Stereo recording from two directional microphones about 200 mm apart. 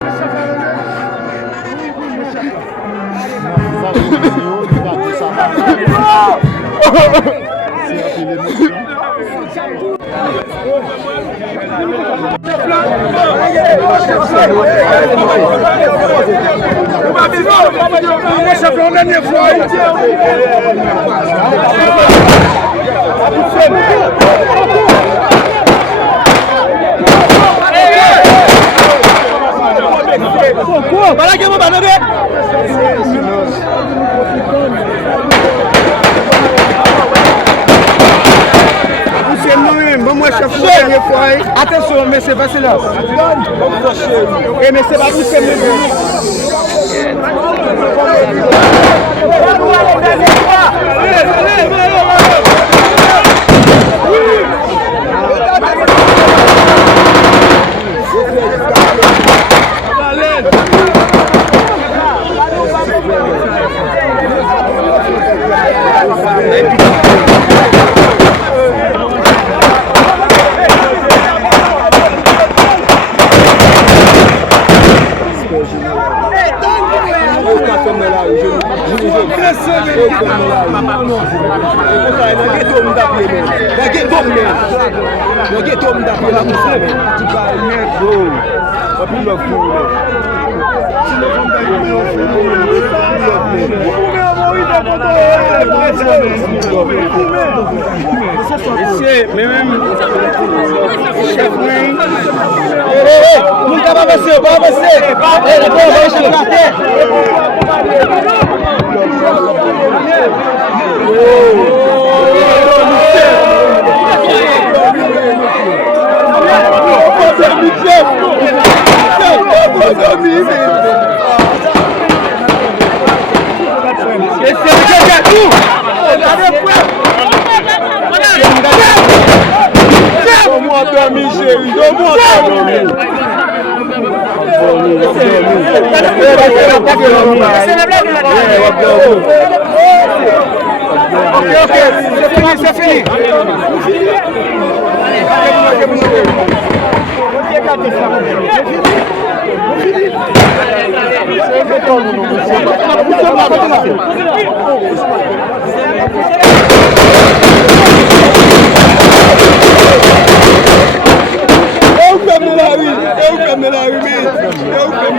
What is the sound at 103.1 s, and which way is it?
Speech, 25° left (ahead or behind).